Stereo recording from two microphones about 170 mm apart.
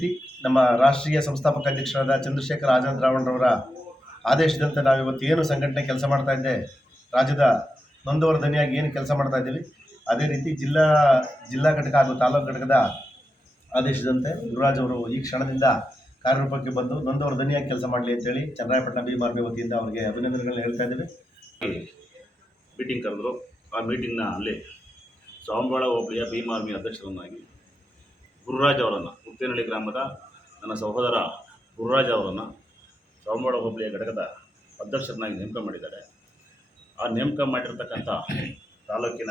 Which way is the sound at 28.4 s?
5° left (ahead or behind).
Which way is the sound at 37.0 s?
10° right (ahead or behind).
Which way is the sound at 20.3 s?
45° left (ahead or behind).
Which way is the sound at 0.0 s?
Centre (ahead or behind).